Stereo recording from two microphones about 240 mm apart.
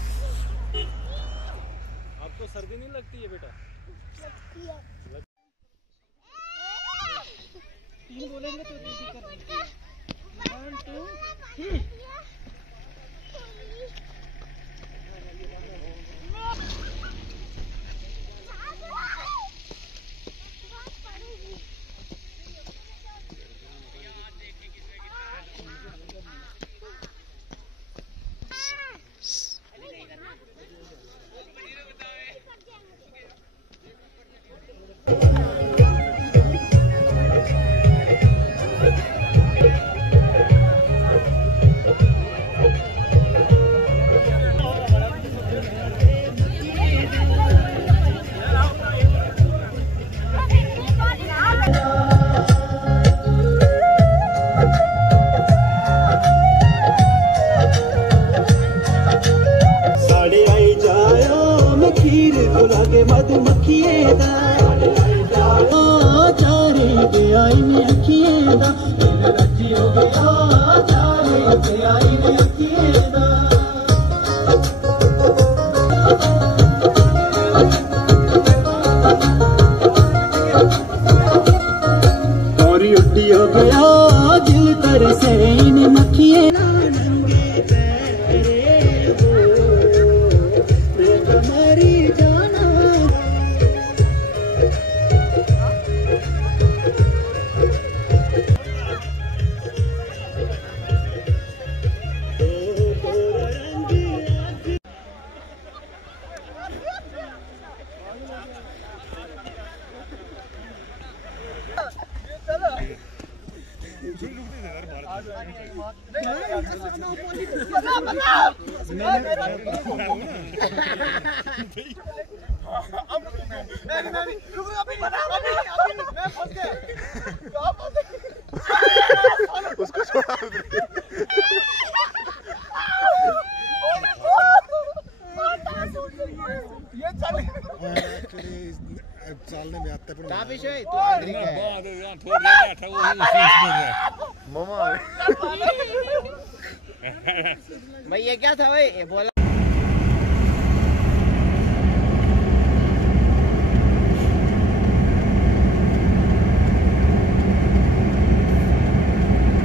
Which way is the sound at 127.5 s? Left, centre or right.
Centre.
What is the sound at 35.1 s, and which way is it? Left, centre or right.
Music, right.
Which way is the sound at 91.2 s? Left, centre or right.
Left.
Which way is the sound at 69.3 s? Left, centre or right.
Right.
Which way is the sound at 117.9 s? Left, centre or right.
Centre.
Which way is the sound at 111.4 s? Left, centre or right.
Right.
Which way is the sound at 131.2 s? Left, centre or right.
Right.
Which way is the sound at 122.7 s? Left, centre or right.
Centre.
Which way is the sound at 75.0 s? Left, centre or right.
Centre.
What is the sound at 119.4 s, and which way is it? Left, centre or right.
Speech, right.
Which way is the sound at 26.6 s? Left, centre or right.
Left.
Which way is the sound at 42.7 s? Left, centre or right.
Right.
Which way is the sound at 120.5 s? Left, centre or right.
Left.